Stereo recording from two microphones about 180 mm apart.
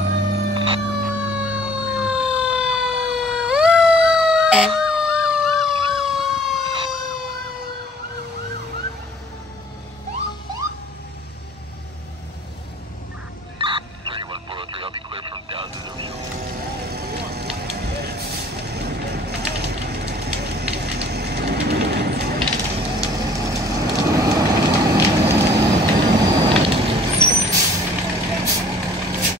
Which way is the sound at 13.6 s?
25° right (ahead or behind).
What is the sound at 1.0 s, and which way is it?
Emergency vehicle, 5° right (ahead or behind).